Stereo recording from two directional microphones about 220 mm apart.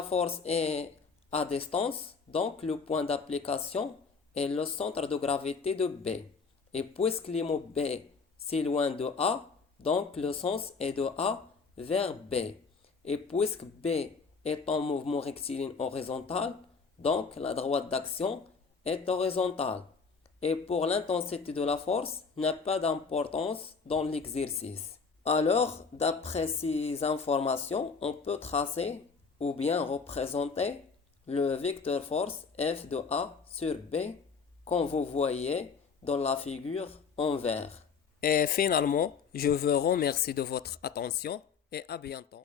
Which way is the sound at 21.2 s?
25° left (ahead or behind).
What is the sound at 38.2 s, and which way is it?
Speech, 40° left (ahead or behind).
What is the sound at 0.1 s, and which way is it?
Speech, 25° left (ahead or behind).